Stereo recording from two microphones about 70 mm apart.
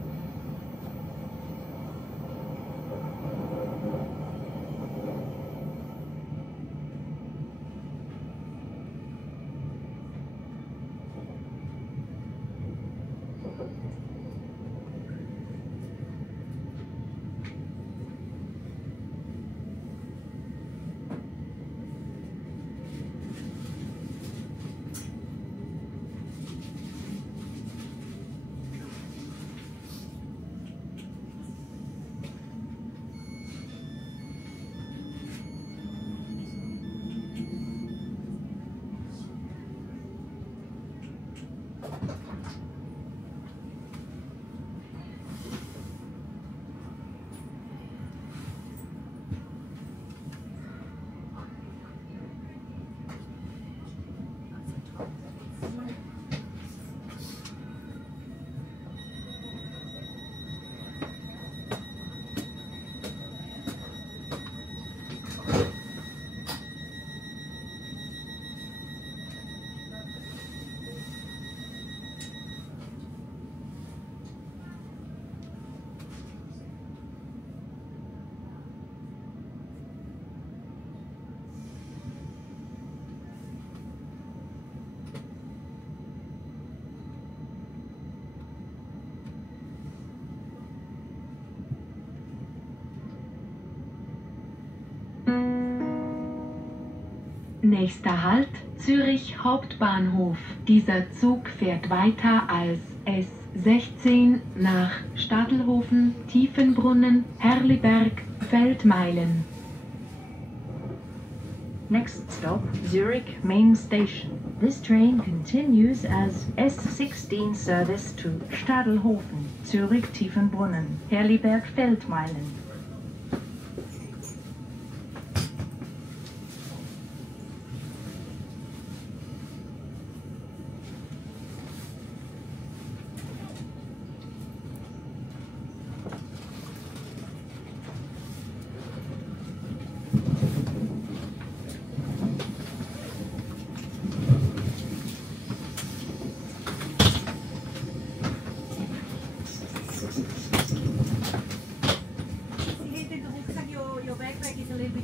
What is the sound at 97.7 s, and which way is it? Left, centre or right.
A woman's voice, centre.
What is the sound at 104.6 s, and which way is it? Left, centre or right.
A woman's voice, centre.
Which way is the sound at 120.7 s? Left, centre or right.
Centre.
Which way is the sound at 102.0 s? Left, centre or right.
Left.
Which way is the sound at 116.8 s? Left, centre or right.
Centre.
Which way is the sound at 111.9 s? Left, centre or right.
Centre.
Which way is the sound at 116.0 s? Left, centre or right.
Centre.